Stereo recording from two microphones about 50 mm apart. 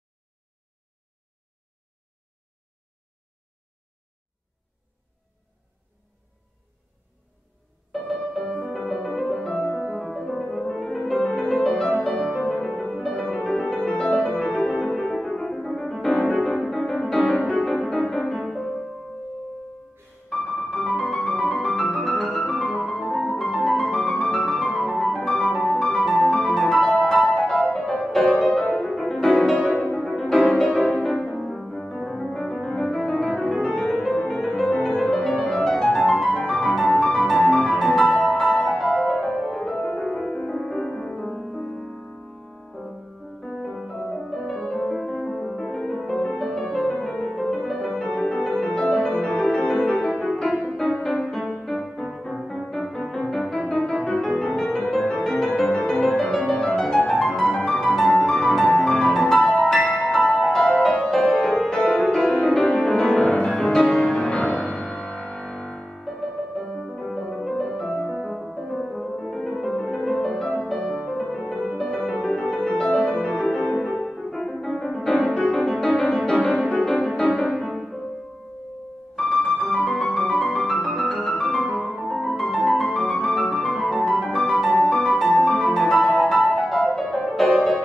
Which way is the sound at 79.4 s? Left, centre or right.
Centre.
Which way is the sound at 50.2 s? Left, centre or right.
Centre.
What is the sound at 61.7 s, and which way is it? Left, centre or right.
Music, centre.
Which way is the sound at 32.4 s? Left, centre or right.
Centre.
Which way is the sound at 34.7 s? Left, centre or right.
Centre.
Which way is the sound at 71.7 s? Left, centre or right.
Centre.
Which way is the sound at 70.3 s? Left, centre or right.
Centre.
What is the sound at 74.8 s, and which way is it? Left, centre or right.
Music, centre.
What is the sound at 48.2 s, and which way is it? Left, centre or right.
Music, centre.